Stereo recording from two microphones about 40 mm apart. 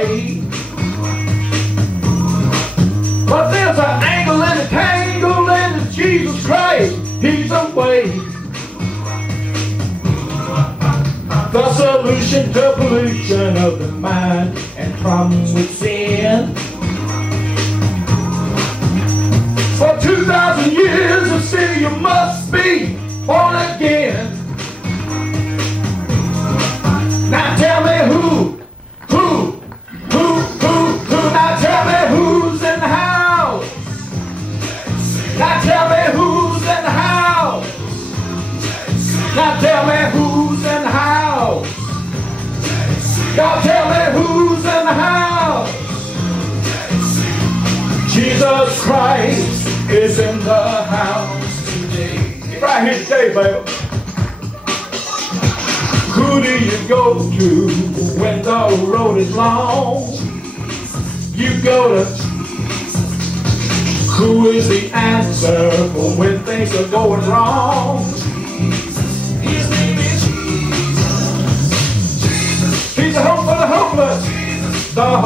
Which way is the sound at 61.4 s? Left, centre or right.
Left.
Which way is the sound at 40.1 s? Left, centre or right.
Left.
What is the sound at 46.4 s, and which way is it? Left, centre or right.
Music, left.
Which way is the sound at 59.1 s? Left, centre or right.
Left.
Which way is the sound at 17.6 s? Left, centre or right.
Left.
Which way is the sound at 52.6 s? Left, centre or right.
Left.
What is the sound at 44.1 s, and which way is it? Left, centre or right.
Music, left.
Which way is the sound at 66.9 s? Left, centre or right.
Centre.